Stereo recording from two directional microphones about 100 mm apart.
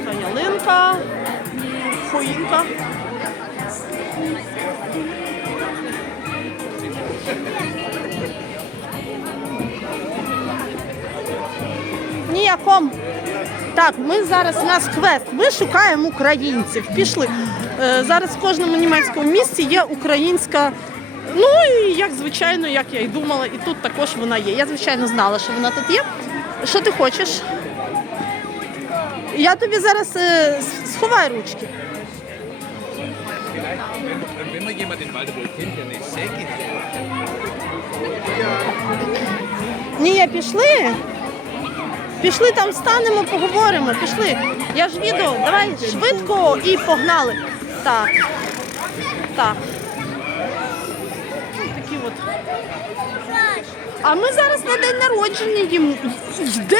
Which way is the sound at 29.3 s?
40° right (ahead or behind).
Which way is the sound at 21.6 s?
5° left (ahead or behind).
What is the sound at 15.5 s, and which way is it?
Speech, 50° right (ahead or behind).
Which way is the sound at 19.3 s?
30° right (ahead or behind).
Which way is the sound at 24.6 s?
15° right (ahead or behind).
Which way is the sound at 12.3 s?
60° right (ahead or behind).